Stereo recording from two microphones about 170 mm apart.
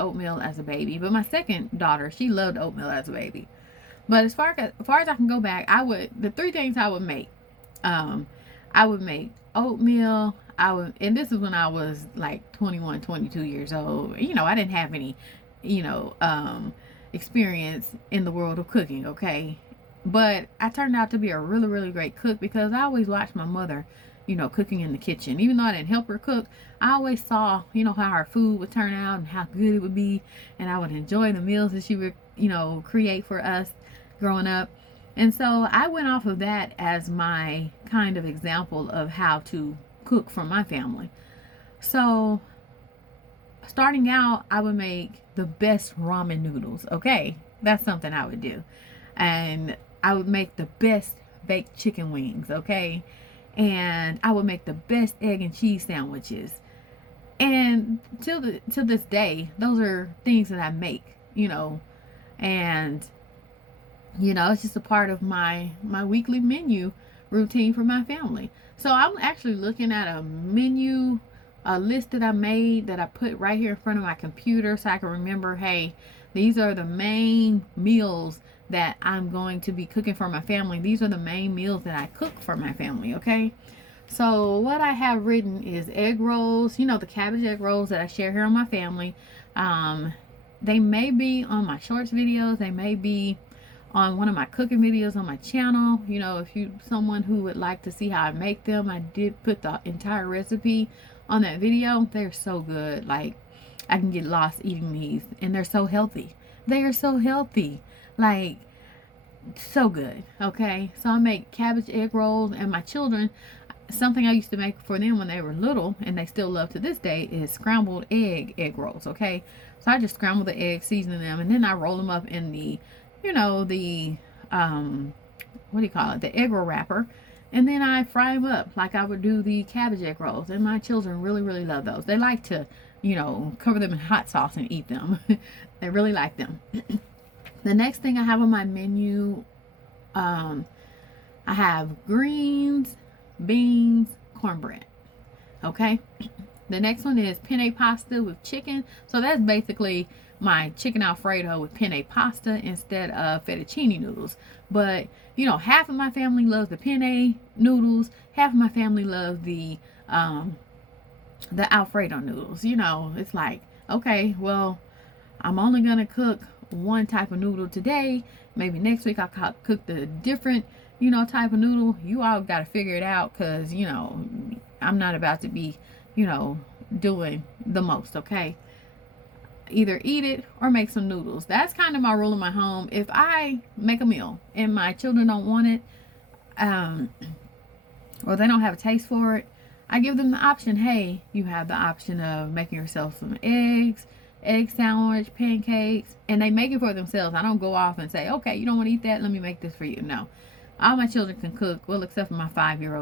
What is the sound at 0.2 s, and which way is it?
A woman's voice, 60° left (ahead or behind).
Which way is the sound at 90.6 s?
60° left (ahead or behind).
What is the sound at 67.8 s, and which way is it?
Speech, 60° left (ahead or behind).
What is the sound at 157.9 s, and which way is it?
Speech, 60° left (ahead or behind).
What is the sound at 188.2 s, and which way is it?
Speech, 60° left (ahead or behind).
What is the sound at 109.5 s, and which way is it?
Speech, 60° left (ahead or behind).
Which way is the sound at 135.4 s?
60° left (ahead or behind).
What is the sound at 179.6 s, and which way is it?
Speech, 60° left (ahead or behind).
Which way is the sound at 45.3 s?
60° left (ahead or behind).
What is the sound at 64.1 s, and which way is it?
Speech, 60° left (ahead or behind).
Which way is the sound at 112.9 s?
55° left (ahead or behind).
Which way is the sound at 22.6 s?
60° left (ahead or behind).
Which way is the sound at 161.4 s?
60° left (ahead or behind).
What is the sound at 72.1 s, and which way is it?
Speech, 60° left (ahead or behind).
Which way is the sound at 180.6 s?
60° left (ahead or behind).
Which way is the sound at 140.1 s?
55° left (ahead or behind).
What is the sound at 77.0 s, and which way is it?
A woman's voice, 60° left (ahead or behind).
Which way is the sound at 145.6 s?
60° left (ahead or behind).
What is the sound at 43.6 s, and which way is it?
Speech, 60° left (ahead or behind).